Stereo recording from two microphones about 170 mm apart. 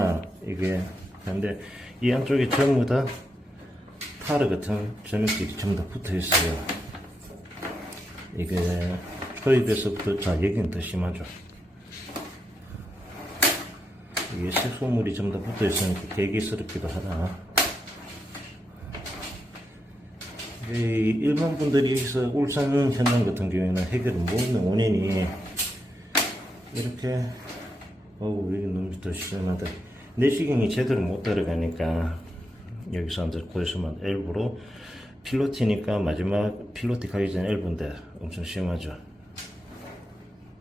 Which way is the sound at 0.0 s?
15° right (ahead or behind).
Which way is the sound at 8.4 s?
15° right (ahead or behind).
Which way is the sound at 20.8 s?
10° right (ahead or behind).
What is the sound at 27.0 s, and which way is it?
Speech, 20° right (ahead or behind).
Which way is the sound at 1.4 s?
5° right (ahead or behind).